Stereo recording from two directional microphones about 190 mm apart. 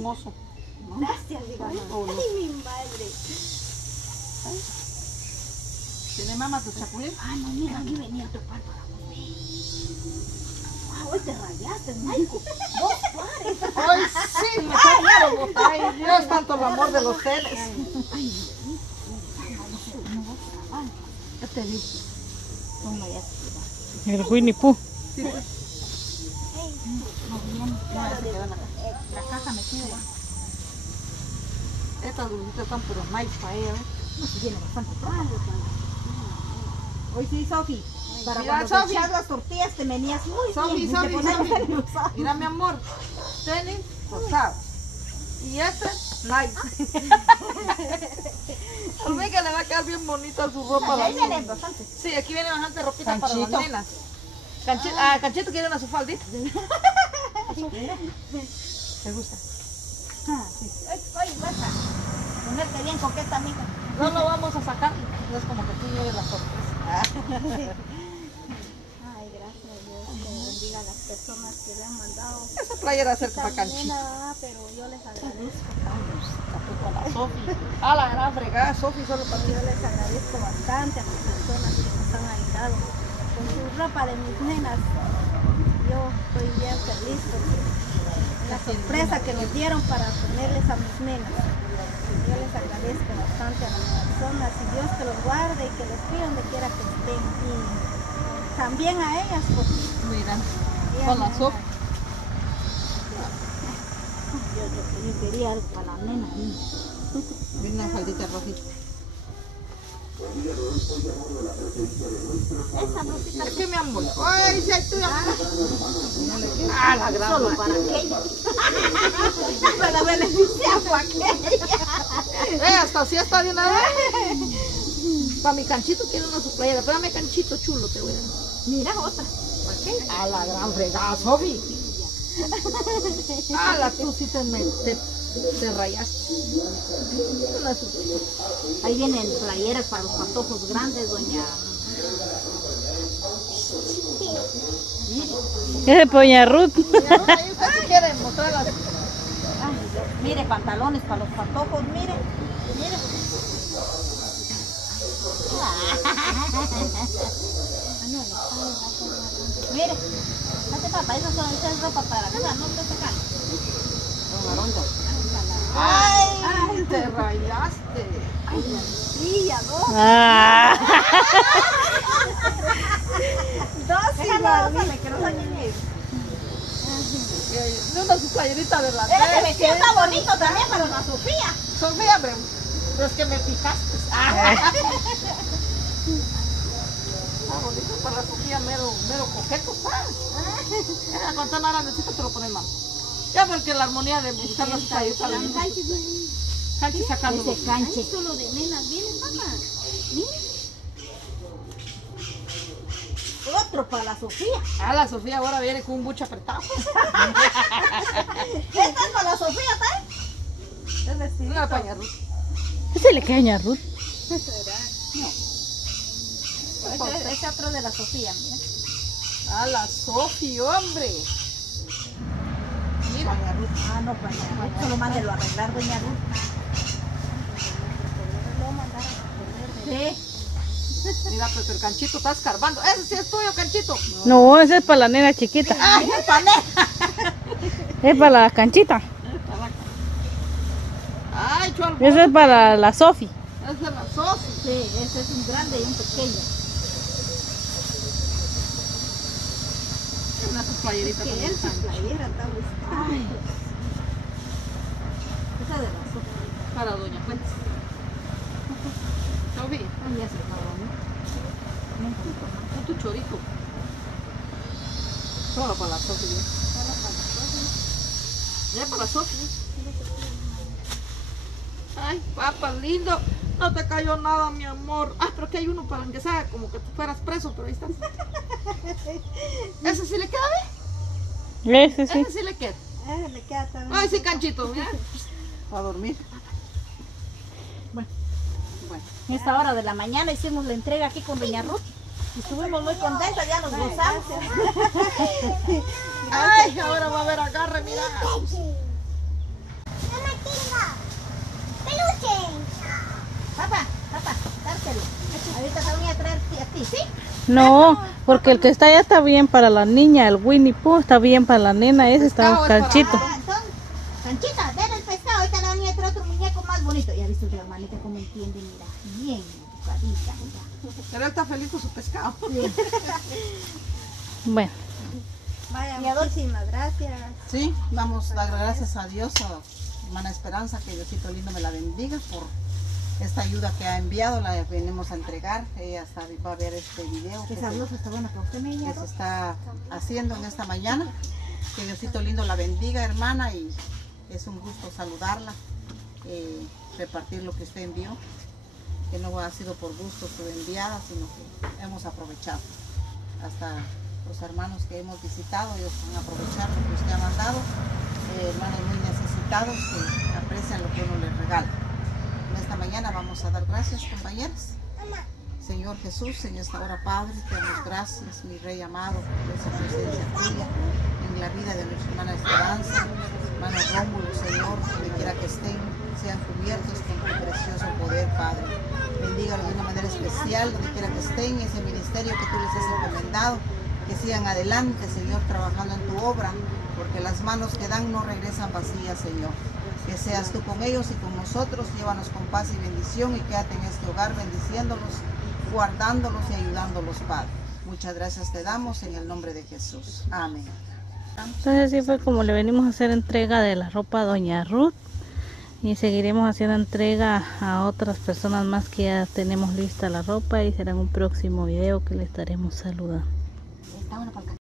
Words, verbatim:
Hermoso. ¿No? Gracias, digamos. Ay, Ay, mi madre. ¿Ay? ¿Tiene mamá tu chapulín? Ah, no, mira, aquí venía tu par para comer. Ah, hoy te rayaste, Maico. Dos pares. Ay, sí, me sacaron. Ay, Dios, tanto el amor de los teles. Ay, yo te vi. Toma ya. El Winnie Pooh. Sí, pues. No, bien. No, ya se quedó en la caja. La caja me queda. Estas dulcitas están pero más para ella, ¿ves? No, se viene bastante pronto. Hoy sí, Sofi. Para mira, cuando te echas las tortillas te venías muy Sofi, bien. Sofi, Sofi. Mira, mi amor. Tenis, rosado. Y este, nice. Al ver que le va a quedar bien bonita su ropa. Ahí vienen bastante. Sí, aquí viene bastante ropita Canchito. Para las nenas. Canchito, ah, Canchito quiere una su faldita. ¿Te gusta? Ah, sí. Ay, ay, vas a ponerte bien coqueta, amiga. No lo vamos a sacar. Es como que tú lleves la sorpresa. Ay, gracias a Dios. Que bendiga a las personas que le han mandado. Esa playera cerca para Canchito. Pero yo les agradezco. A la Sofi. A la gran fregada, Sofi, solo para ti. Yo les agradezco bastante a las personas que nos han ayudado con su ropa de mis nenas. Yo estoy bien feliz por la sorpresa que nos dieron para ponerles a mis nenas. Yo les agradezco bastante a las personas y Dios que los guarde y que los cuide donde quiera que estén. Y también a ellas, porque mira, con la sopa. Yo, yo, yo quería algo para las nenas. Mira una faldita rojita. Esa rosita. ¿Qué, mi amor? Ay, si hay tuya. Ah, la gran. Solo para aquella. Para beneficiar a aquella. Eh, hasta así está de una vez. Para mi Canchito quiero una su playera. Espérame, Canchito chulo, te voy a dar. Mira otra. ¿Para qué? A la gran fregada, Sofi. Ah, la tú sí te, te, te rayaste. Ahí vienen playeras para los patojos grandes, doña. Es doña Ruth. Doña Ruth, ahí usted si quiere mostrarlas. Mire, pantalones para los patojos, mire. Mire. Mire. Date papá, esas son esas ropa para acá, no te sacan. Ay, ay, te rayaste. Ay, sí, ya dos. Ah. Dos y dos, que no sé quién es. Una su playerita de la vez. Ese vestido está bonito también para la Sofía. Sofía, pero es que me fijaste. Ah. Está bonito para la Sofía, mero, mero coqueto, ¿sabes? Ah, cuánta nada necesito te lo pones más. Ya porque la armonía de buscar las playas sale. Canche sacando. Ese canche. Solo de nenas vienen, papá. Miren. Otro para la Sofía. Ah, la Sofía ahora viene con un buche apretado. ¿Esta es para la Sofía, ¿sabes? El vestidito. Una paña Ruth. ¿Ese le cae a Ruth? ¿Será? No. Ese es otro de la Sofía, mira. Ah, la Sofía, hombre. Mira. Paña Ruth. Ah, no, paña Ruth. Solo mándelo a arreglar, doña Ruth. Sí. Mira, pues el Canchito está escarbando. Ese sí es tuyo, Canchito. No, no, ese es para la nena chiquita. ¡Ay, es para nena! Es para la Canchita. Ay, chual. Ese es para la Sofi. Ese es la Sofi. Sí, ese es un grande y un pequeño. Una su playerita. Que él, su playera está buscando. Ay. Esa de la Sofi. Para doña Fuentes. Sofi. Ay, ya se acabó, ¿no? Tu chorito. Solo para la Sofi. Solo para la Sofi. Ya para la Sofi. Ay, papá lindo. No te cayó nada, mi amor. Ah, pero que hay uno para que sea como que tú fueras preso, pero ahí estás. ¿Ese sí le queda bien? Ese sí. Ese sí le queda. Ese le queda también. Ay, sí, Canchito, mira. A dormir. Bueno, bueno. En esta hora de la mañana hicimos la entrega aquí con doña Ruth. Y estuvimos muy contentas, ya nos gozamos. Ay, ahora va a haber agarre, mira. ¡Peluche! Papá, papá, dártelo. Ahorita te voy a traer a ti, ¿sí? No, porque el que está allá está bien para la niña, el Winnie Pooh está bien para la nena, ese está Canchito. Canchita, ven el pescado, ahorita le voy a traer otro muñeco más bonito. Ya viste tu hermanita cómo entiende, mira, bien educadita, mira. Pero él está feliz con su pescado. Sí. Bueno. Vaya, muchísimas gracias. Sí, vamos a dar gracias a Dios, a hermana Esperanza, que Diosito lindo me la bendiga por esta ayuda que ha enviado, la venimos a entregar. Ella está, va a ver este video que, se, está buena para usted, niña, que se está haciendo en esta mañana. Que Diosito lindo la bendiga, hermana, y es un gusto saludarla, eh, repartir lo que usted envió, que no ha sido por gusto su enviada, sino que hemos aprovechado. Hasta los hermanos que hemos visitado, ellos van a aprovechar lo que usted ha mandado, eh, hermanos muy necesitados que aprecian lo que uno les regala. En esta mañana vamos a dar gracias, compañeros. Señor Jesús, en esta hora, Padre, te damos gracias, mi Rey amado, por esa presencia tuya en la vida de nuestra hermana Esperanza, hermano Rómulo, Señor, donde quiera que estén, sean cubiertos con tu precioso poder, Padre. Bendígalos de una manera especial, donde quiera que estén, ese ministerio que tú les has encomendado, que sigan adelante, Señor, trabajando en tu obra, porque las manos que dan no regresan vacías, Señor. Que seas tú con ellos y con nosotros, llévanos con paz y bendición y quédate en este hogar bendiciéndolos, guardándolos y ayudándolos, Padre. Muchas gracias te damos en el nombre de Jesús. Amén. Entonces así fue como le venimos a hacer entrega de la ropa a doña Ruth y seguiremos haciendo entrega a otras personas más que ya tenemos lista la ropa y será en un próximo video que le estaremos saludando.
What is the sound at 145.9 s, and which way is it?
Speech, 5° left (ahead or behind).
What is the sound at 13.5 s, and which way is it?
Speech, 5° right (ahead or behind).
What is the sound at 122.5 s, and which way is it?
Speech, 15° left (ahead or behind).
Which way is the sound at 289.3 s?
15° right (ahead or behind).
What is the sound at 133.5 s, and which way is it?
Speech, 10° left (ahead or behind).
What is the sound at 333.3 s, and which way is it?
Speech, 15° left (ahead or behind).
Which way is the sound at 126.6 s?
20° left (ahead or behind).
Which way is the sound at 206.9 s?
15° right (ahead or behind).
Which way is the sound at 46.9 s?
5° left (ahead or behind).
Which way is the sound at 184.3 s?
10° left (ahead or behind).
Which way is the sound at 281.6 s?
Centre (ahead or behind).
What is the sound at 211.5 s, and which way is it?
Speech, 10° left (ahead or behind).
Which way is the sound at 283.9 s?
5° left (ahead or behind).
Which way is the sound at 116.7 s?
Centre (ahead or behind).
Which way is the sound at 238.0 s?
10° right (ahead or behind).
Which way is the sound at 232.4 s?
15° left (ahead or behind).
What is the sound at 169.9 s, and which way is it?
Speech, centre (ahead or behind).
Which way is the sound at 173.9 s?
10° right (ahead or behind).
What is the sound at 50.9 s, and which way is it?
Speech, 10° right (ahead or behind).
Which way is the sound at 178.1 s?
15° left (ahead or behind).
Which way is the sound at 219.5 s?
15° left (ahead or behind).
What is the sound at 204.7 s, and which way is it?
Speech, 5° right (ahead or behind).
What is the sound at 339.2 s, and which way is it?
Speech, 10° left (ahead or behind).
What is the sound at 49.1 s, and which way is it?
Speech, 5° left (ahead or behind).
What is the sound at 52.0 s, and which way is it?
Speech, 5° left (ahead or behind).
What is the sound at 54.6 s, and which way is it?
Speech, centre (ahead or behind).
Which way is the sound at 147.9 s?
15° left (ahead or behind).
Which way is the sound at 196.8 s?
Centre (ahead or behind).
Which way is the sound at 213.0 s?
15° left (ahead or behind).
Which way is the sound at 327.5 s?
20° left (ahead or behind).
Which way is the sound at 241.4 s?
Centre (ahead or behind).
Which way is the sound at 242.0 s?
10° right (ahead or behind).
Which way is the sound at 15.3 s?
5° right (ahead or behind).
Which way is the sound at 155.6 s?
10° right (ahead or behind).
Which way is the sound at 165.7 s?
5° left (ahead or behind).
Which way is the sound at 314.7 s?
15° right (ahead or behind).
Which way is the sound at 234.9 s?
Centre (ahead or behind).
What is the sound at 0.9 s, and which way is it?
Speech, 5° right (ahead or behind).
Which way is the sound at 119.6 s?
5° right (ahead or behind).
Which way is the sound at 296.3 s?
5° left (ahead or behind).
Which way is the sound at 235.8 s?
10° left (ahead or behind).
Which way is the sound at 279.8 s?
5° left (ahead or behind).